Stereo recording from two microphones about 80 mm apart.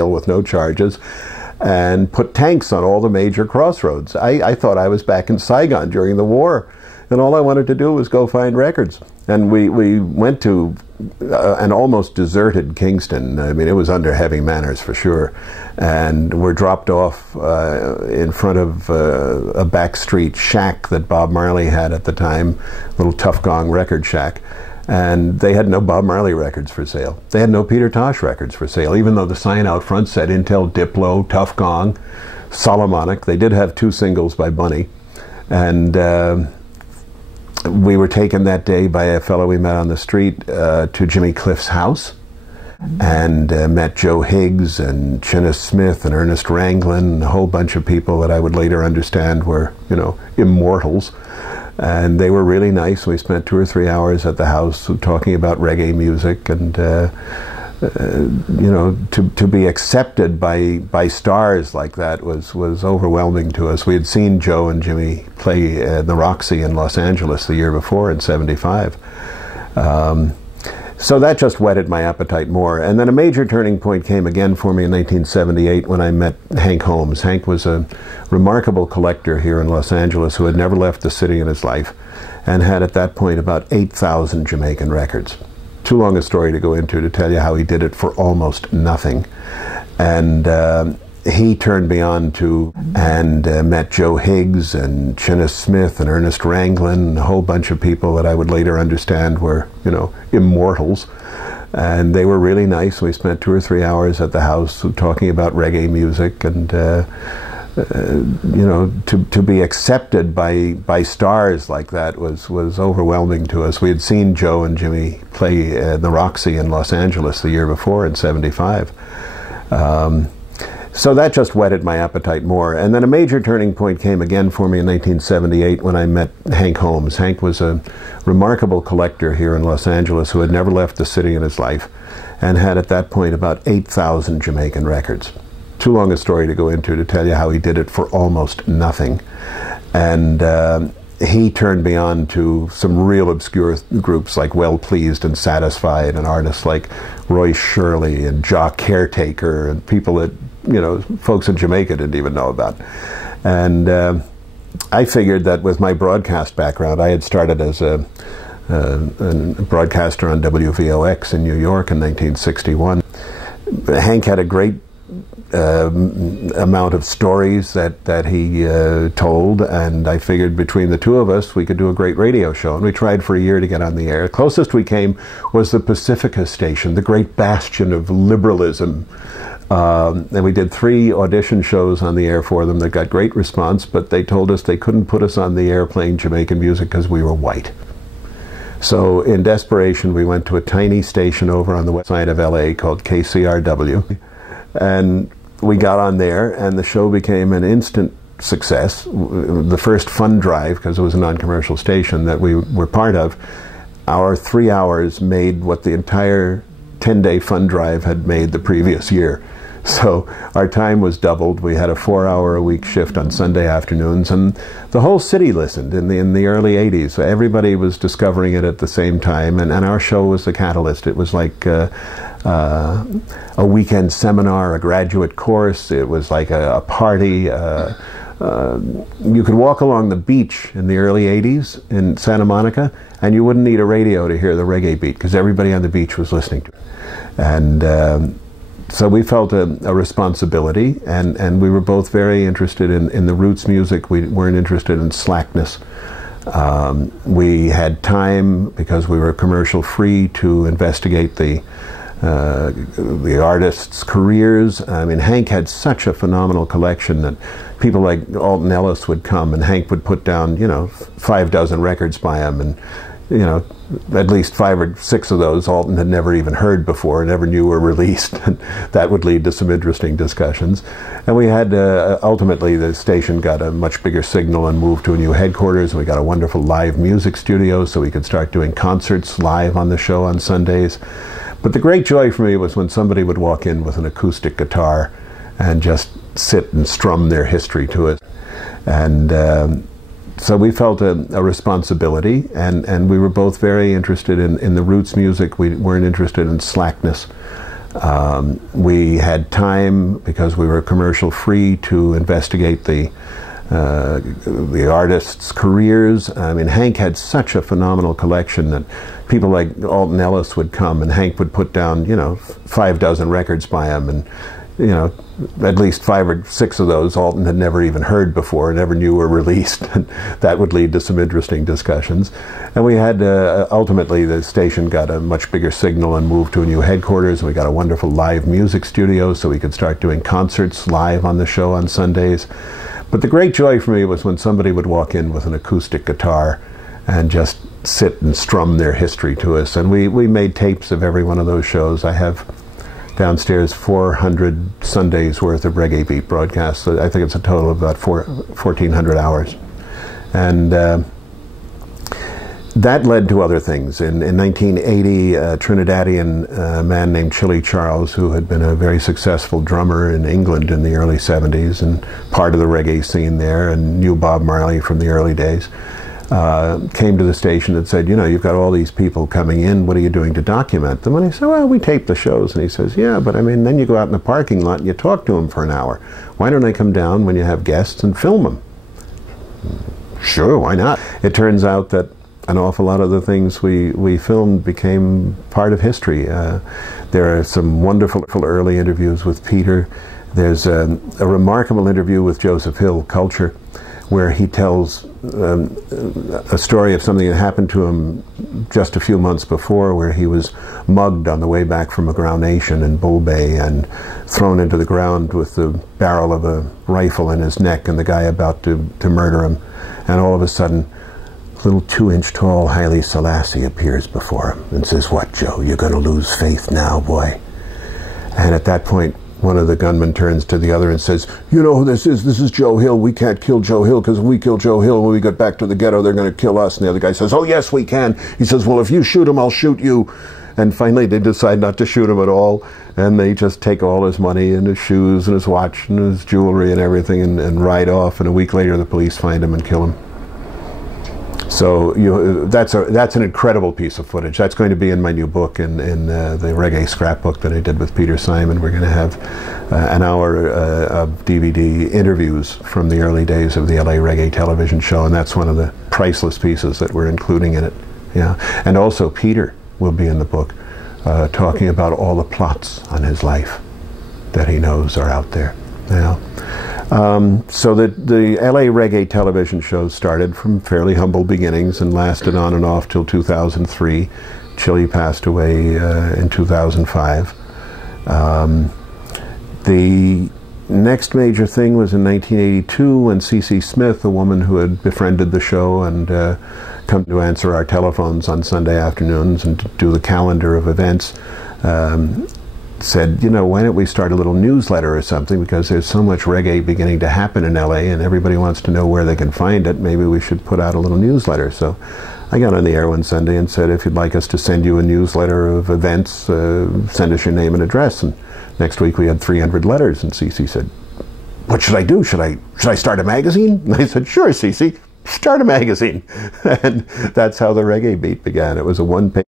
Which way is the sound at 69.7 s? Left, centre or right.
Left.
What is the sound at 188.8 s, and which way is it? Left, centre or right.
Speech, left.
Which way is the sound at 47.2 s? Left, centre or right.
Left.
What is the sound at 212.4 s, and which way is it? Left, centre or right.
Speech, left.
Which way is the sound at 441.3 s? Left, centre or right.
Left.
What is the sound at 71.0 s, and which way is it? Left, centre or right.
Speech, left.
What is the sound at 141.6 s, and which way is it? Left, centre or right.
Speech, left.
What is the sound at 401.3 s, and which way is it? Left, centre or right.
Speech, left.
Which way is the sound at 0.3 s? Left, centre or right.
Left.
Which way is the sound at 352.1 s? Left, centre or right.
Left.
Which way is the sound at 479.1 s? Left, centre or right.
Left.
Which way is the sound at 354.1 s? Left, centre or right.
Left.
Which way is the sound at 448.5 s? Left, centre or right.
Left.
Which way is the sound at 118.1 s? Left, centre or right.
Left.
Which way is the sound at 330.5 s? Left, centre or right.
Left.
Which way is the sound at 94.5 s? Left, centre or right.
Left.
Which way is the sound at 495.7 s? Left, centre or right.
Left.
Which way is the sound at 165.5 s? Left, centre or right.
Left.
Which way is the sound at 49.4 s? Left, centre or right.
Left.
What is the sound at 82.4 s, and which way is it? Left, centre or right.
Speech, left.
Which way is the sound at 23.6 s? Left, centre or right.
Left.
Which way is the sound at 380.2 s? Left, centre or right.
Left.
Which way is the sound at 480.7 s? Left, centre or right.
Left.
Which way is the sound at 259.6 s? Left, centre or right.
Left.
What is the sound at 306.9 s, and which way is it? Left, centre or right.
Speech, left.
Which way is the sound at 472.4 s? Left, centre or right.
Left.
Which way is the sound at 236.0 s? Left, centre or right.
Left.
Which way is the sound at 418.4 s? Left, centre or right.
Left.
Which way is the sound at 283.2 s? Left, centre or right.
Left.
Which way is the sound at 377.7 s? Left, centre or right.
Left.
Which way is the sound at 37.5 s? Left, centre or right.
Left.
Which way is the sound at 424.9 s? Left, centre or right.
Left.